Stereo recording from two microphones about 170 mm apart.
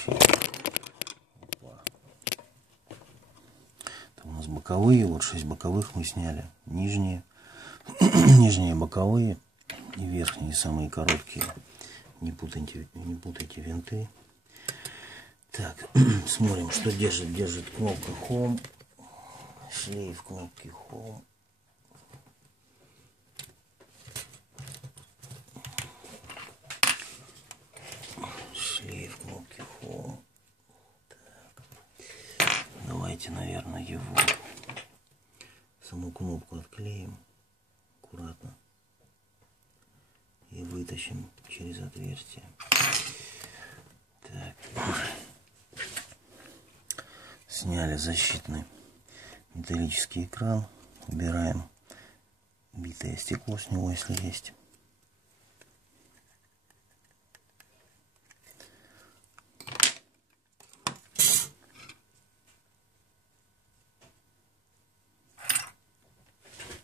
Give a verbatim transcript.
Там у нас боковые, вот шесть боковых мы сняли. Нижние, нижние боковые и верхние самые короткие. Не путайте, не путайте винты. Так, смотрим, что держит. Держит кнопка Home. Шлейф кнопки Home. Шлейф кнопки Home. Так. Давайте, наверное, его саму кнопку отклеим аккуратно и вытащим через отверстие. Так. Сняли защитный металлический экран. Убираем битое стекло с него, если есть.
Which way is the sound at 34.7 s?
30° left (ahead or behind).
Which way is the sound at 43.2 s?
10° right (ahead or behind).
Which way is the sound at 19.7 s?
25° right (ahead or behind).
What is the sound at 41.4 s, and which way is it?
Speech, 10° right (ahead or behind).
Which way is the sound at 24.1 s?
30° right (ahead or behind).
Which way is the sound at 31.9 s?
Centre (ahead or behind).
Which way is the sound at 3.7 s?
25° right (ahead or behind).